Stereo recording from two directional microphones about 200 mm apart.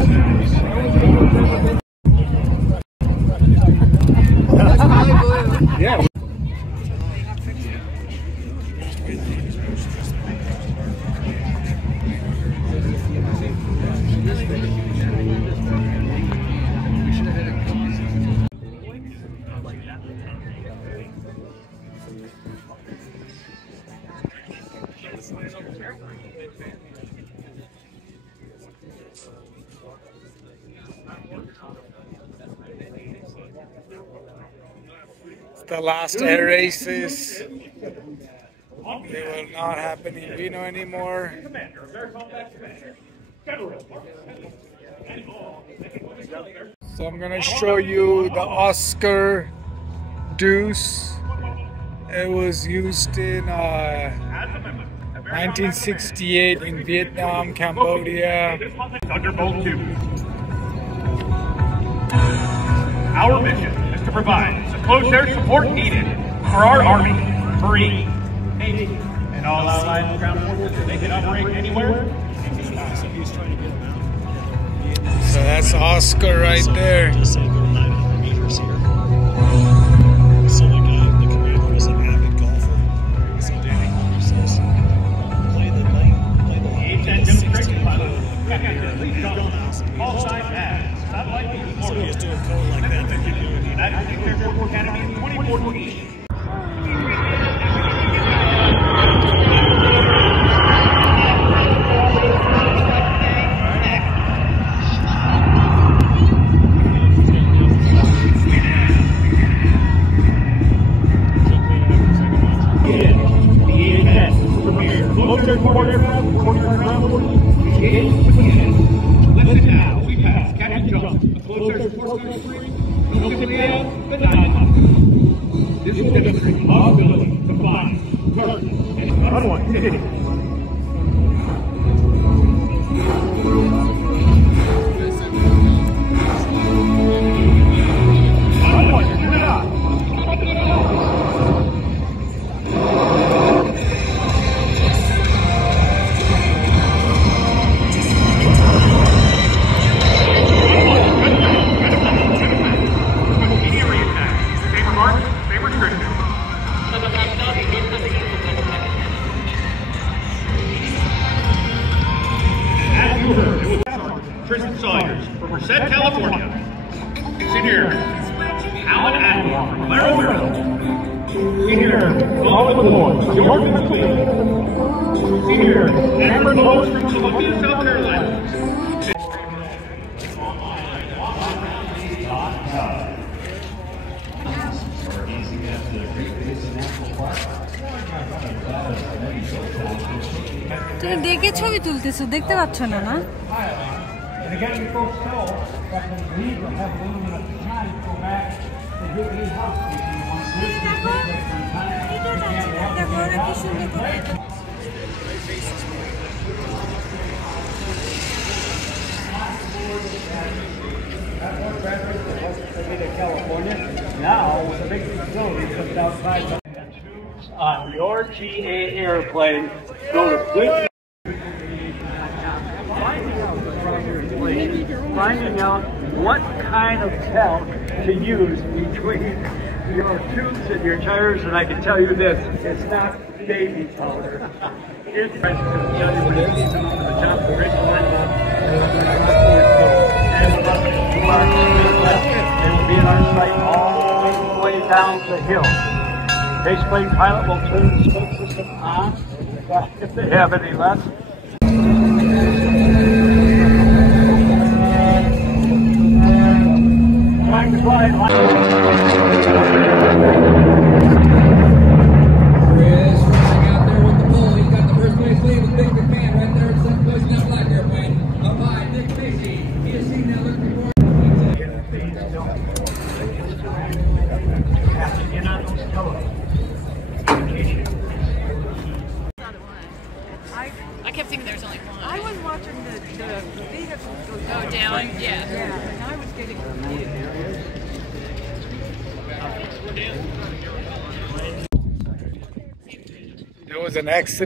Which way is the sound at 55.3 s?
10° left (ahead or behind).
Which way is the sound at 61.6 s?
10° left (ahead or behind).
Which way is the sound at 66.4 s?
Centre (ahead or behind).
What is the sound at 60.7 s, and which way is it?
Music, 60° right (ahead or behind).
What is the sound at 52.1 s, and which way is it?
A man's voice, 10° left (ahead or behind).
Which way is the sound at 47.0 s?
5° left (ahead or behind).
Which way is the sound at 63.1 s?
Centre (ahead or behind).